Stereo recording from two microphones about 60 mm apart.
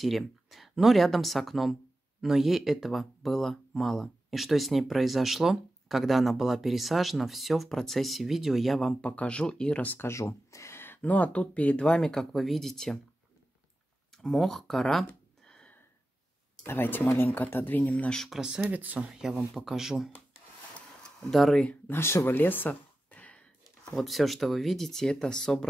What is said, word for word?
квартире, но рядом с окном. Но ей этого было мало. И что с ней произошло, когда она была пересажена, все в процессе видео я вам покажу и расскажу. Ну а тут перед вами, как вы видите, мох, кора. Давайте маленько отодвинем нашу красавицу. Я вам покажу дары нашего леса. Вот все, что вы видите, это собрано.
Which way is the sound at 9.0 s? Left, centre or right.
Left.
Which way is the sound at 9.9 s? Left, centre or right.
Left.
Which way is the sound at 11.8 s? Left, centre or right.
Centre.